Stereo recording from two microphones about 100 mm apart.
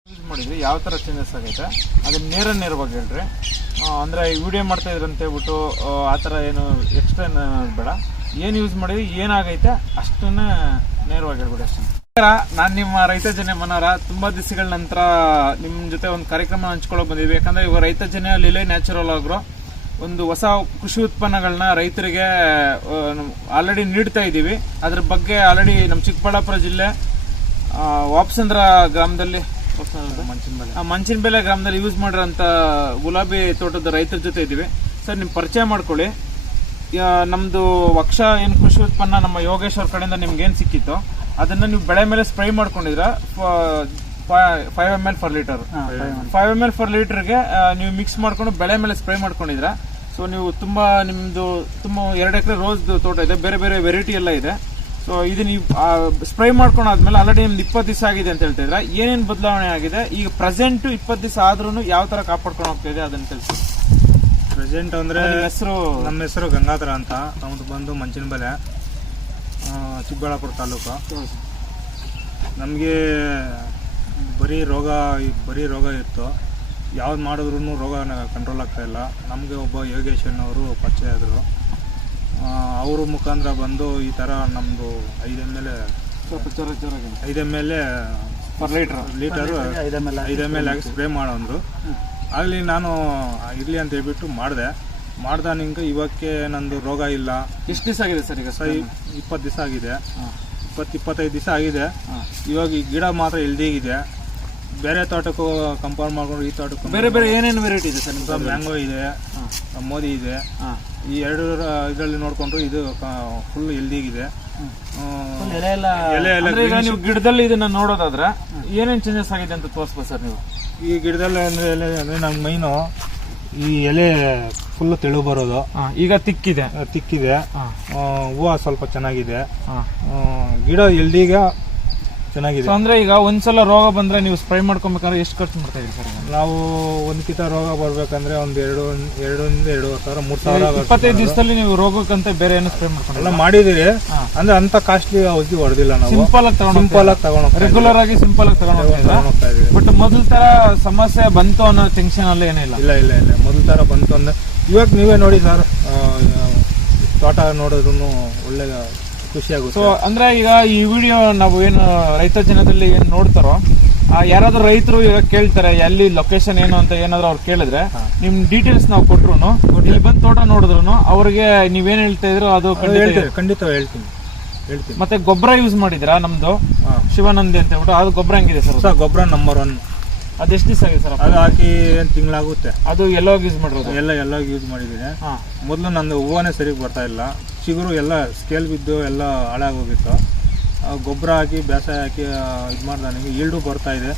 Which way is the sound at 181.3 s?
5° right (ahead or behind).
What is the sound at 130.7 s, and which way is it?
Speech, 20° right (ahead or behind).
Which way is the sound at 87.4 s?
5° right (ahead or behind).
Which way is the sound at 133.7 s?
40° right (ahead or behind).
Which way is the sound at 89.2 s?
5° right (ahead or behind).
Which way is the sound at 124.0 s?
55° right (ahead or behind).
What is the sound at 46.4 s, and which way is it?
Speech, 35° right (ahead or behind).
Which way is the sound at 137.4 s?
25° right (ahead or behind).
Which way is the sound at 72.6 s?
15° right (ahead or behind).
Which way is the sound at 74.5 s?
5° right (ahead or behind).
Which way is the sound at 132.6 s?
50° right (ahead or behind).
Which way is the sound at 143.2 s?
15° right (ahead or behind).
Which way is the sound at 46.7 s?
15° right (ahead or behind).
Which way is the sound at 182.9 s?
30° right (ahead or behind).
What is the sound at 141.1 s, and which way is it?
Speech, 50° right (ahead or behind).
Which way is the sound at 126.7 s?
60° right (ahead or behind).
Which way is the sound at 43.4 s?
25° right (ahead or behind).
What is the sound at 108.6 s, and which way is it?
A man's voice, 5° right (ahead or behind).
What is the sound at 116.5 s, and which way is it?
A man's voice, 20° right (ahead or behind).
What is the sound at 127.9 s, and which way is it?
Speech, 20° right (ahead or behind).